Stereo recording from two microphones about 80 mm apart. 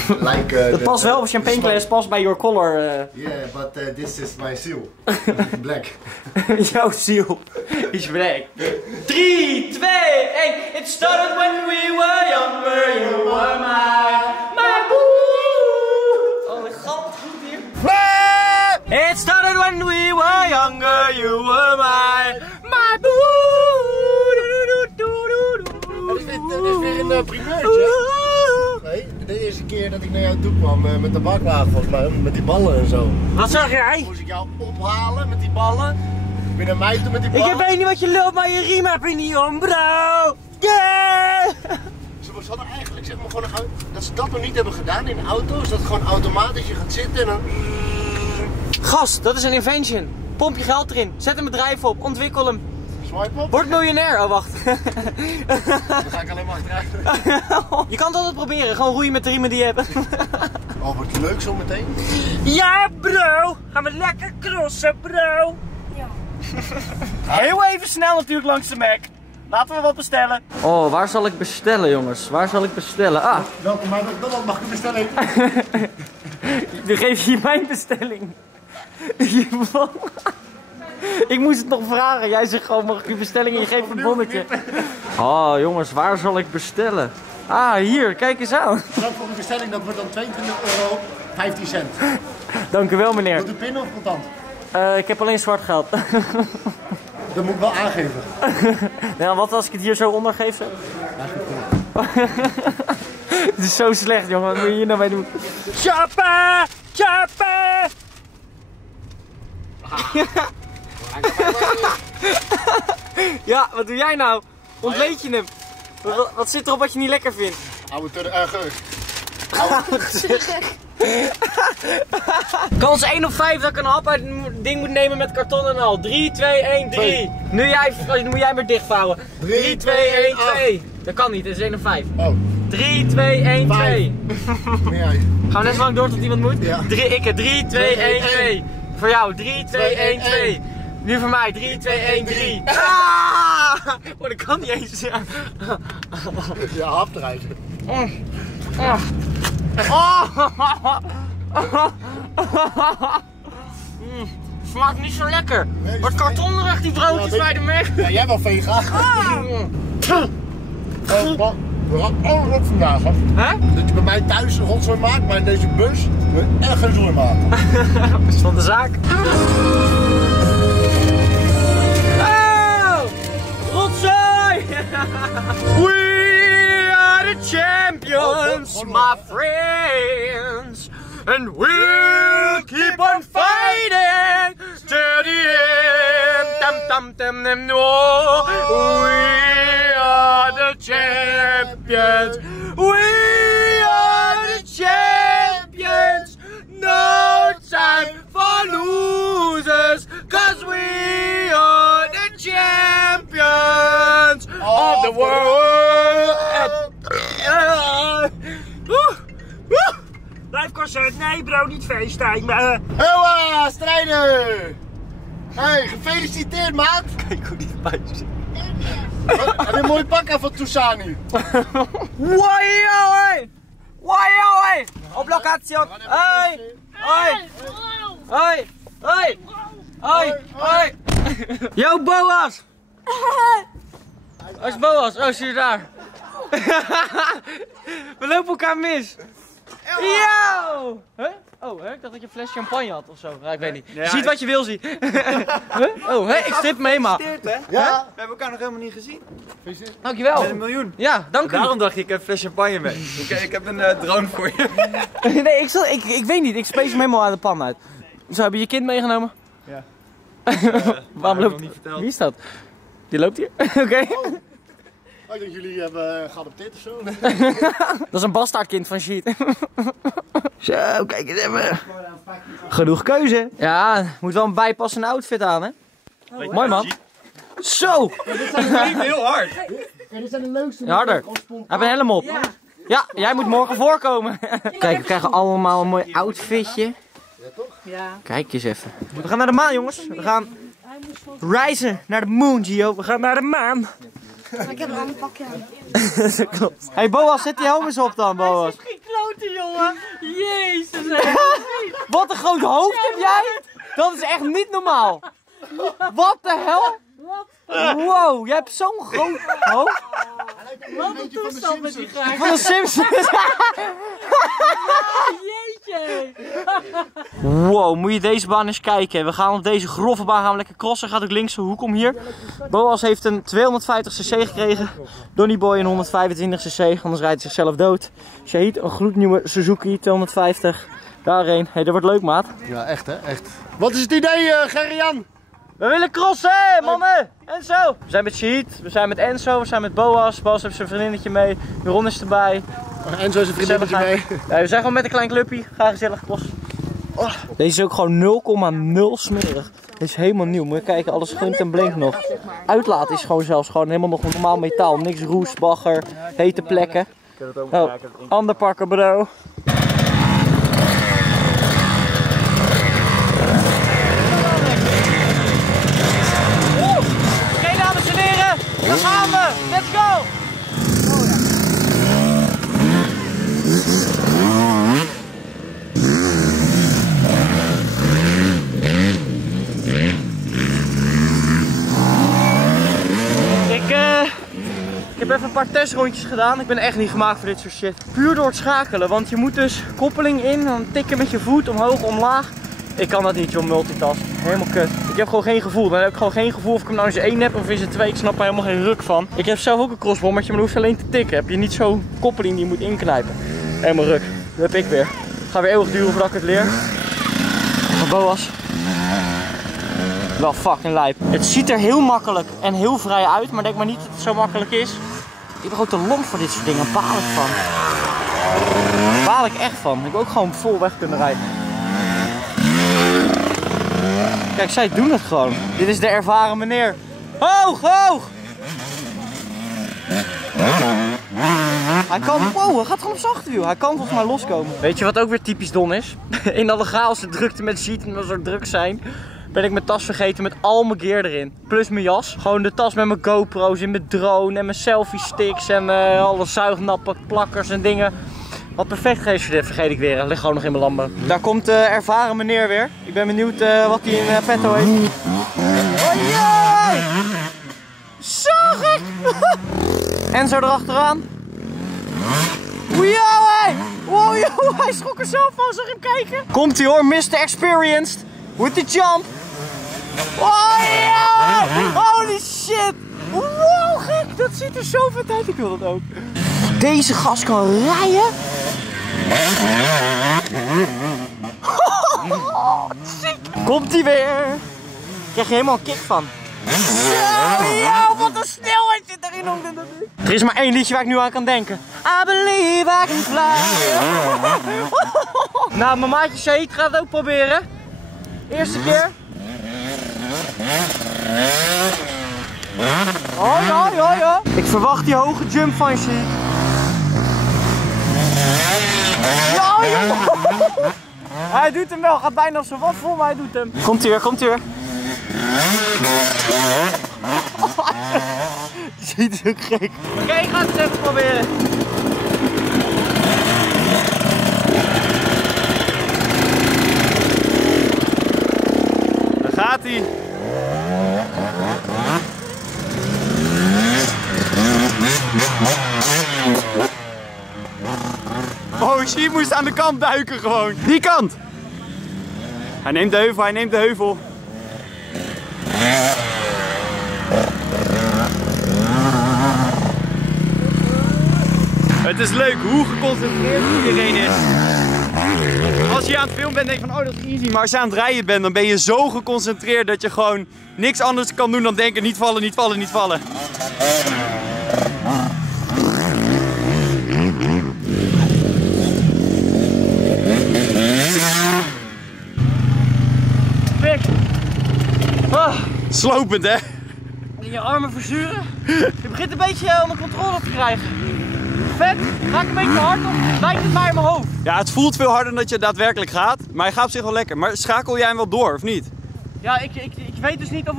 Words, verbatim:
Like, uh, dat past wel, champagneglas past bij your color. Uh... Yeah, but uh, this is my seal. Black. Jouw seal is black. drie, twee, één. It started when we were younger, you were my, my boo. Oh, de gat goed hier. It started when we were younger, you were my, my boo. Dat is weer, dat is weer een uh, primeurtje. Nee, de eerste keer dat ik naar jou toe kwam uh, met de bakwagen volgens mij, met die ballen en zo. Wat zag jij? Moest ik jou ophalen met die ballen? Ik ben naar mij toe met die ballen. Ik heb niet wat je loopt, maar je riem heb je niet om, bro. Yeah! Ze hadden eigenlijk zeg maar gewoon een, dat ze dat nog niet hebben gedaan in auto's, dat het gewoon automatisch je gaat zitten en dan... Gast, dat is een invention. Pomp je geld erin, zet een bedrijf op, ontwikkel hem. Swipe op? Word miljonair. Oh, wacht. Dan ga ik alleen maar achteruit. Je kan het altijd proberen, gewoon roeien met de riemen die je hebt. Oh, wordt het leuk zo meteen? Ja, bro! Gaan we lekker crossen, bro! Ja. Heel even snel natuurlijk langs de Mac. Laten we wat bestellen. Oh, waar zal ik bestellen, jongens? Waar zal ik bestellen? Ah! Welkom bij McDonald's, mag ik een bestelling? Dan geef je mijn bestelling. Ik moest het nog vragen. Jij zegt gewoon, mag ik uw bestelling en je geeft een bonnetje. Oh jongens, waar zal ik bestellen? Ah, hier, kijk eens aan. Bedankt voor de bestelling, dat wordt dan tweeëntwintig euro vijftien cent. Dank u wel, meneer. Wilt u pinnen of contant? Uh, ik heb alleen zwart geld. Dat moet ik wel aangeven. Nou, wat als ik het hier zo ondergeef? Zo? Ja, goed. Het is zo slecht, jongen. Wat moet je hier nou mee doen? Choppa! Choppa! Ja, wat doe jij nou? Ontleed je hem? Wat, wat zit erop wat je niet lekker vindt? Oude turk. Uh, Oude turk. Kans één op vijf dat ik een hap uit het ding moet nemen met karton en al. drie, twee, één, drie. Nu jij, nu moet jij maar dichtvouwen. drie, twee, één, twee. Dat kan niet, het is één op vijf. Oh. drie, twee, één, twee. Gaan we net zo lang door tot iemand moet? Ja. drie, ik, drie, twee, één, twee. Voor jou, drie, twee, één, twee. Nu voor mij, drie, twee, één, drie. Ah! Oh, dat kan niet eens. Ja, hap eruit. Oh. Oh. Mm, smaakt niet zo lekker. Nee, wordt kartonnerig die broodjes ja, bij de Mac. Ja, jij bent vegan. Ah. We gaan alles op vandaag. Hè? Dat je bij mij thuis een rotzooi maakt, maar in deze bus wil je echt geen zooi maken. Dat is van de zaak. Oh! Rotzooi! We are the champions, my friends. And we'll keep on fighting till the end. Tam tam tam tam no. We are the champions. We are the champions. No time for losers, 'cause we are the champions of the world. Blijf corset. Nee bro, niet FaceTime. Hoa, strijder! Hey, gefeliciteerd maat! Kijk hoe die erbij zit. Heb je een mooi pak aan van Toussani? Wai hoi! Wai hoi! Op locatie! Hoi! Hoi! Hoi! Hoi! Hoi! Hoi! Yo Boas! Waar is Boas? Oh, zie je daar? We lopen elkaar mis! Yo! Huh? Oh, hè? Ik dacht dat je een fles champagne had of zo. Ja, ik weet niet. Ja, je ziet ik... wat je wil zien. Huh? Oh, hè? Ik strip me helemaal. Hè? Ja. We hebben elkaar nog helemaal niet gezien. Dankjewel. Met een miljoen. Ja, dank u. Daarom dacht ik, ik heb een fles champagne mee. ik, ik heb een uh, drone voor je. Nee, ik, zal, ik, ik weet niet. Ik space hem helemaal uit de pan uit. Zo, heb je je kind meegenomen? Ja. Uh, Waarom loopt niet verteld? Wie is dat? Die loopt hier? Oké. Okay. Oh. Ik denk dat jullie hebben geadopteerd of zo. Dat is een bastaardkind van Sheet. Zo, kijk eens even. Genoeg keuze. Ja, moet wel een bijpassende outfit aan, hè? Oh, mooi man. Zo! Ja, dit zijn heel hard. Ja, dit zijn de leukste. Ja, harder. Heb een helm op. Ja. Ja, jij moet morgen voorkomen. Kijk, we krijgen allemaal een mooi outfitje. Ja, toch? Ja. Kijk eens even. We gaan naar de maan, jongens. We gaan reizen naar de moon, Gio. We gaan naar de maan. Maar ik heb een ander pakje aan. Dat klopt. Hé hey, Boas, zet die helm eens op dan, Boas. Dat is geen klote, jongen. Jezus. Wat een groot hoofd heb jij. Dat is echt niet normaal. Wat de hel? Wow, jij hebt zo'n groot hoofd. Wat een toestand met die graag. Van de Simpsons. Jeetje. Wow, moet je deze baan eens kijken. We gaan op deze grove baan gaan we lekker crossen. Gaat ook links de hoek om hier. Boas heeft een tweehonderdvijftig cc gekregen. Donny Boy een honderdvijfentwintig cc. Anders rijdt hij zichzelf dood. Shahid een gloednieuwe Suzuki tweehonderdvijftig. Daarheen. Hey, dat wordt leuk, maat. Ja, echt hè, echt. Wat is het idee, uh, Gerrian? We willen crossen, mannen! Enzo! We zijn met Shahid, we zijn met Enzo, we zijn met Boas. Boas heeft zijn vriendinnetje mee, Ron is erbij. Oh, Enzo is een vriendinnetje mee. Ja, we zijn gewoon met een klein clubje, ga gezellig crossen. Oh. Deze is ook gewoon nul komma nul smerig. Deze is helemaal nieuw, moet je kijken, alles glimt en blinkt nog. Uitlaat is gewoon zelfs gewoon helemaal nog normaal metaal, niks roest, bagger, hete plekken. Oh, ander pakken, bro. Daar gaan we! Let's go! Ik, uh, ik heb even een paar testrondjes gedaan. Ik ben echt niet gemaakt voor dit soort shit. Puur door het schakelen, want je moet dus koppeling in, dan tikken met je voet omhoog, omlaag. Ik kan dat niet, joh, multitask. Helemaal kut. Ik heb gewoon geen gevoel. Dan heb ik gewoon geen gevoel of ik hem nou eens één heb of is het twee. Ik snap er helemaal geen ruk van. Ik heb zelf ook een crossbommetje, maar dan hoef je alleen te tikken. Heb je niet zo'n koppeling die je moet inknijpen. Helemaal ruk. Dat heb ik weer. Het gaat weer eeuwig duren voordat ik het leer. Maar Boas. Wel fucking lijp. Het ziet er heel makkelijk en heel vrij uit, maar denk maar niet dat het zo makkelijk is. Ik ben gewoon te lomp voor dit soort dingen. Daar baal ik van. Daar baal ik echt van. Ik wil ook gewoon vol weg kunnen rijden. Kijk, zij doen het gewoon. Dit is de ervaren meneer. Hoog, hoog! Hij kan, wow, hij gaat gewoon op zijn achterwiel. Hij kan volgens mij loskomen. Weet je wat ook weer typisch Don is? In alle chaos en drukte met ziet en als er druk zijn, ben ik mijn tas vergeten met al mijn gear erin. Plus mijn jas. Gewoon de tas met mijn GoPro's in, mijn drone en mijn selfie sticks en uh, alle zuignappen, plakkers en dingen. Wat perfect geweest, vergeet ik weer. Dat ligt gewoon nog in mijn lampen. Daar komt de uh, ervaren meneer weer. Ik ben benieuwd uh, wat hij in uh, petto heeft. Oh jee! Zo gek! En zo erachteraan. Wow, hey! Wow, yo, hij schrok er zo van, zag hem kijken. Komt ie hoor, mister Experienced. With the jump. Oh ja! Holy shit! Wow, gek! Dat ziet er zo vet uit. Ik wil dat ook. Deze gast kan rijden. Komt hij weer? Krijg je helemaal een kick van. Ja, wat een snelheid zit erin. Er is maar één liedje waar ik nu aan kan denken. I believe I can fly. Nou, mijn maatje Shahid gaat het ook proberen. Eerste keer. Oh ja, ja, ja. Ik verwacht die hoge jump van Shahid. Ja, joh. Hij doet hem wel, gaat bijna op zijn wat vol, maar hij doet hem. Komt hij weer, komt hij weer. Ziet is ook gek. Oké, okay, ik ga het eens even proberen. Daar gaat hij. Oh, Shahid moest aan de kant duiken gewoon. Die kant. Hij neemt de heuvel, hij neemt de heuvel. Het is leuk hoe geconcentreerd iedereen is. Als je aan het filmen bent denk je van oh dat is easy. Maar als je aan het rijden bent dan ben je zo geconcentreerd dat je gewoon niks anders kan doen dan denken niet vallen, niet vallen, niet vallen. Oh. Slopend hè? En je armen verzuren. Je begint een beetje onder controle te krijgen. Vet, ga ik een beetje hard of lijkt het mij in mijn hoofd? Ja, het voelt veel harder dan dat je daadwerkelijk gaat, maar hij gaat op zich wel lekker. Maar schakel jij hem wel door of niet? Ja, ik, ik, ik weet dus niet of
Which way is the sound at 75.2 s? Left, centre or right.
Centre.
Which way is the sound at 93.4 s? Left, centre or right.
Centre.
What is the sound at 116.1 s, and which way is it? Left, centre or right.
Speech, left.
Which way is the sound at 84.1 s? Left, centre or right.
Left.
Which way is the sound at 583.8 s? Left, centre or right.
Centre.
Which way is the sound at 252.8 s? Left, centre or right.
Centre.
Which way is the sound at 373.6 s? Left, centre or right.
Right.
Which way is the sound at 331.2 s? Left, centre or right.
Centre.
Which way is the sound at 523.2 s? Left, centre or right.
Left.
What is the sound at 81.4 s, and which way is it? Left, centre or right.
Speech, left.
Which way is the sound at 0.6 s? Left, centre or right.
Left.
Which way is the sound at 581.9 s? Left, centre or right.
Left.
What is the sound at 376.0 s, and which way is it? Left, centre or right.
Vehicle, right.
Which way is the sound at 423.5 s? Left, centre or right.
Centre.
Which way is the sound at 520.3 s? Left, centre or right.
Centre.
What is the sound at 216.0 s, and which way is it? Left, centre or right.
Speech, centre.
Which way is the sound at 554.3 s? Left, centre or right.
Left.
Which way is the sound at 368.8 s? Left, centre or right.
Left.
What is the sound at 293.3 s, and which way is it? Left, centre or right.
Speech, right.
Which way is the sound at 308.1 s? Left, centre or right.
Centre.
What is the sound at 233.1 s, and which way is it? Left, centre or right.
Cat, centre.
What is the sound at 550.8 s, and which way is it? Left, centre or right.
Vehicle, left.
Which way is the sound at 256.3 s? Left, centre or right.
Left.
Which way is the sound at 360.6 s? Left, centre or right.
Left.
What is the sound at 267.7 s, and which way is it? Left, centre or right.
Speech, left.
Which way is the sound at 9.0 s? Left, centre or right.
Centre.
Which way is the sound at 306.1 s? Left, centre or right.
Centre.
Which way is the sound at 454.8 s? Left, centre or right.
Centre.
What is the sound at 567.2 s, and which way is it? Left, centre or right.
Vehicle, centre.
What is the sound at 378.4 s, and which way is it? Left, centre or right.
Vehicle, centre.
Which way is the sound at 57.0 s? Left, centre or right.
Left.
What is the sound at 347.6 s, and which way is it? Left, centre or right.
Speech, left.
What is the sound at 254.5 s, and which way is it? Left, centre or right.
A man's voice, right.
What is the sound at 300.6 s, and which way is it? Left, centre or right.
Speech, left.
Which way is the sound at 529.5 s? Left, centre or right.
Centre.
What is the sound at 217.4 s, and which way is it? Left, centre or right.
Speech, centre.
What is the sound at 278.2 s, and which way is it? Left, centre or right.
Speech, centre.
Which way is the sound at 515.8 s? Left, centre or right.
Centre.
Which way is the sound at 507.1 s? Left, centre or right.
Right.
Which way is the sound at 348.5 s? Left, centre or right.
Left.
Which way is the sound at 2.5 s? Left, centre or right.
Left.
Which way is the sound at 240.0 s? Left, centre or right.
Centre.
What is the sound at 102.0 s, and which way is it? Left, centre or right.
Speech, left.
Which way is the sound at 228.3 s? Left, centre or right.
Centre.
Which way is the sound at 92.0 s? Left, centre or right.
Left.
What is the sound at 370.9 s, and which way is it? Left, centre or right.
Vehicle, right.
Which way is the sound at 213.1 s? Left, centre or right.
Centre.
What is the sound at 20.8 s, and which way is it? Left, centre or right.
Speech, centre.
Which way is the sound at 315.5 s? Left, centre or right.
Left.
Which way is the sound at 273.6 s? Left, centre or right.
Centre.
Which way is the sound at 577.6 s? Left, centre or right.
Centre.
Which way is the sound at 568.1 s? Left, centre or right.
Centre.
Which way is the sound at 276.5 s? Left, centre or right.
Centre.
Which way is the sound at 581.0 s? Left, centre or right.
Left.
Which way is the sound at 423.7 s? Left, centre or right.
Centre.